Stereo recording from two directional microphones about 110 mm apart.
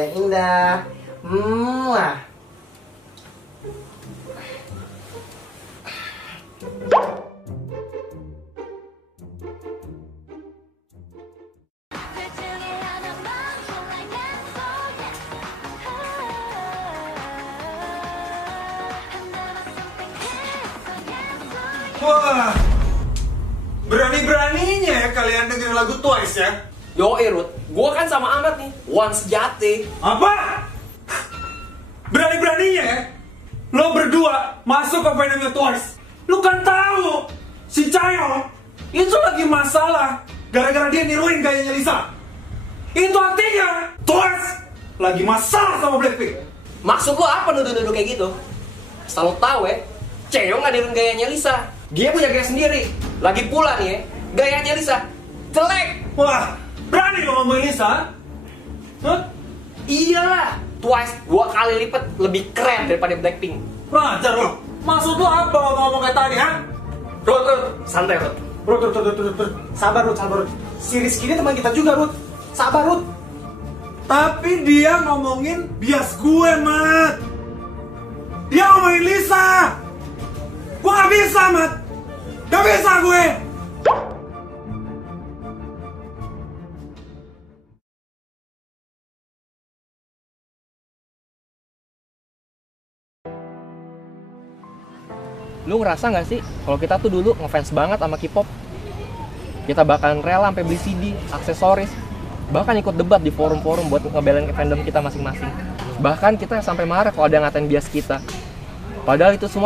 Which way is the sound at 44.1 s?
Centre (ahead or behind).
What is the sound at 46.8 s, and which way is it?
Speech, centre (ahead or behind).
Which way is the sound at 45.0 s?
Centre (ahead or behind).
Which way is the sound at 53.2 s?
Centre (ahead or behind).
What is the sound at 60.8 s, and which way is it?
Speech, centre (ahead or behind).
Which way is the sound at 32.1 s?
Centre (ahead or behind).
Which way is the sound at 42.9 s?
Centre (ahead or behind).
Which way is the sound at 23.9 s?
Centre (ahead or behind).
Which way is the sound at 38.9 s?
Centre (ahead or behind).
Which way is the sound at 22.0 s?
Centre (ahead or behind).